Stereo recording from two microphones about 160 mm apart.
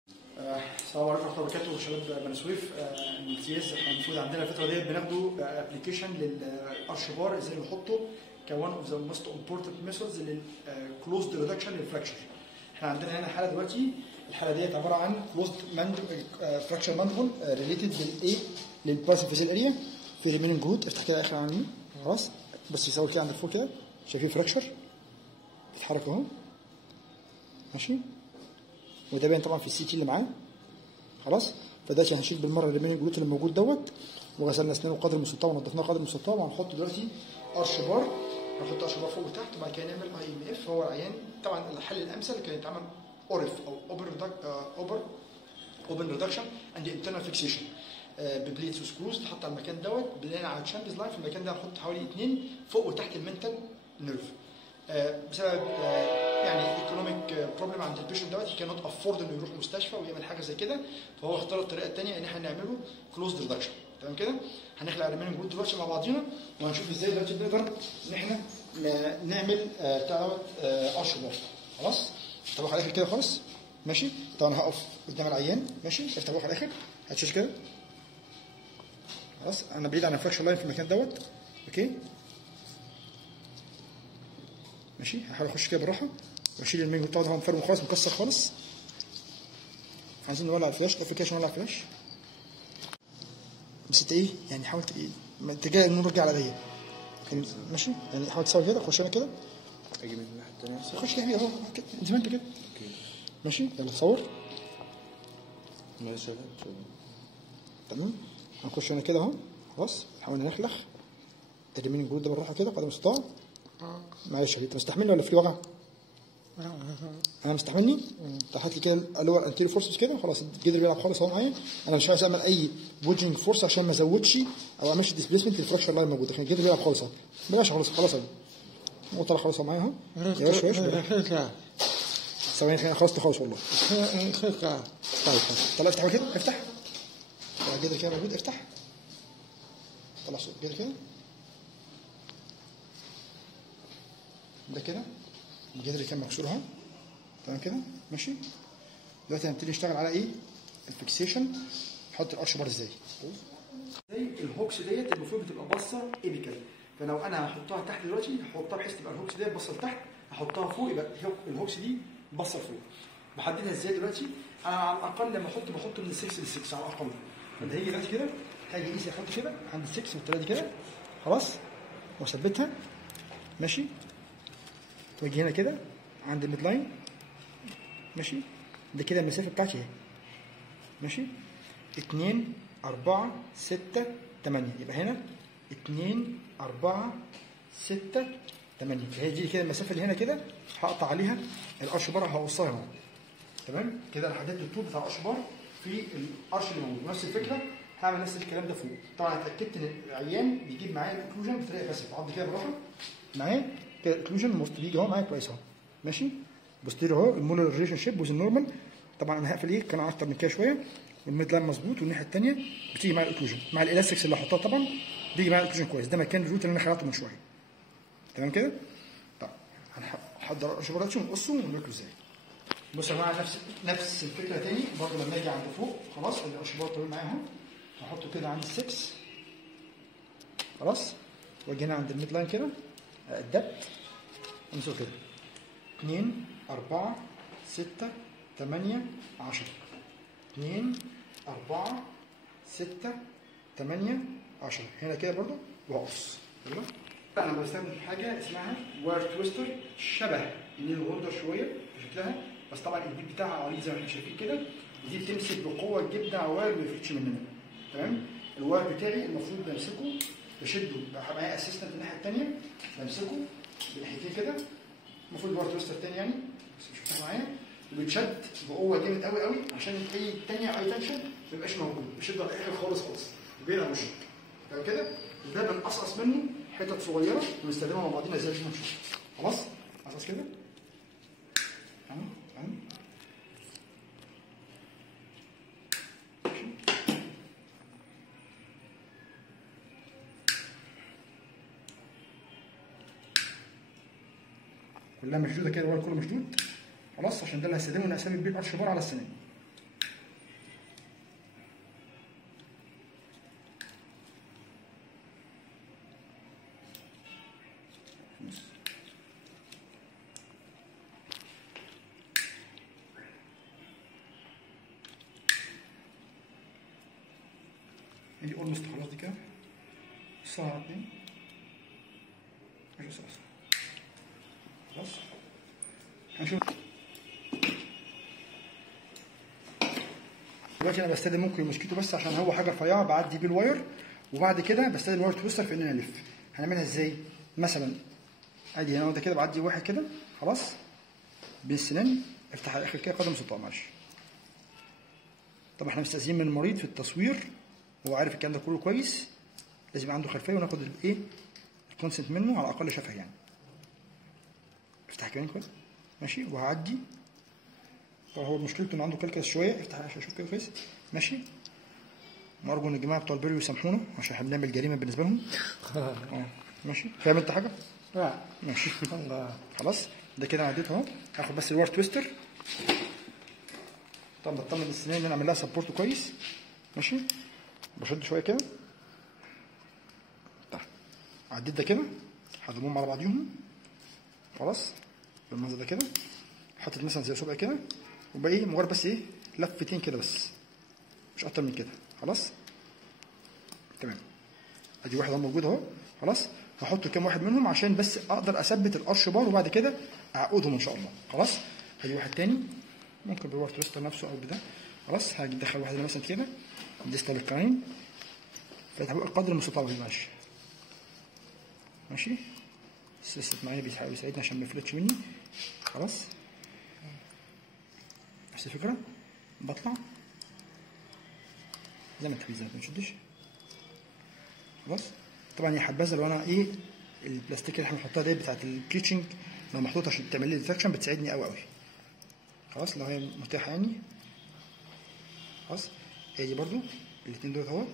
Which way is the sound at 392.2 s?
40° right (ahead or behind).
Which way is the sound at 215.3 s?
75° right (ahead or behind).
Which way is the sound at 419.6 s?
65° right (ahead or behind).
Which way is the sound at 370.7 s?
45° right (ahead or behind).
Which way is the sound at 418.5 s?
80° right.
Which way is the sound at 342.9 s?
60° right (ahead or behind).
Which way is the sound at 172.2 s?
45° right (ahead or behind).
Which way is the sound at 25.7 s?
55° right (ahead or behind).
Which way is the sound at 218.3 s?
65° right (ahead or behind).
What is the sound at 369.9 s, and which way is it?
A man's voice, 70° right (ahead or behind).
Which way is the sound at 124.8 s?
45° right (ahead or behind).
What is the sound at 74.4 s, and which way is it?
A man's voice, 60° right (ahead or behind).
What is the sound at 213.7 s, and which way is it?
A man's voice, 60° right (ahead or behind).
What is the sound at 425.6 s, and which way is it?
A man's voice, 65° right (ahead or behind).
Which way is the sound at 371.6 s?
90° right.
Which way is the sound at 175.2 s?
60° right (ahead or behind).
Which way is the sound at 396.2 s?
60° right (ahead or behind).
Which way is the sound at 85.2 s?
85° right.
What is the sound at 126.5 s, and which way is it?
Speech, 50° right (ahead or behind).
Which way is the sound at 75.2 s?
70° right (ahead or behind).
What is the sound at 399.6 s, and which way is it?
A man's voice, 60° right (ahead or behind).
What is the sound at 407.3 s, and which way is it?
A man's voice, 55° right (ahead or behind).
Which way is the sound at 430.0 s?
75° right (ahead or behind).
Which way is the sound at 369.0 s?
30° right (ahead or behind).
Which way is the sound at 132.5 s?
45° right (ahead or behind).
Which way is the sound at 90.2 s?
45° right (ahead or behind).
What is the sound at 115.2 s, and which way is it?
A man's voice, 40° right (ahead or behind).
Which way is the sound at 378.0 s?
35° right (ahead or behind).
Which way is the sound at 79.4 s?
90° right.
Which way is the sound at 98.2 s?
35° right (ahead or behind).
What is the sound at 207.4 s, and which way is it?
Speech, 40° right (ahead or behind).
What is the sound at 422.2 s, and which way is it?
Speech, 80° right.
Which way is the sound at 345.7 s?
60° right (ahead or behind).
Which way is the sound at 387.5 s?
50° right (ahead or behind).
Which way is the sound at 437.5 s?
40° right (ahead or behind).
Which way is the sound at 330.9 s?
65° right (ahead or behind).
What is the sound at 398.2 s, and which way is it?
A man's voice, 50° right (ahead or behind).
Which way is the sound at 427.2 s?
40° right (ahead or behind).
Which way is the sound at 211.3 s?
90° right.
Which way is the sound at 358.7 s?
75° right (ahead or behind).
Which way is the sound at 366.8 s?
60° right (ahead or behind).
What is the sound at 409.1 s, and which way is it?
A man's voice, 65° right (ahead or behind).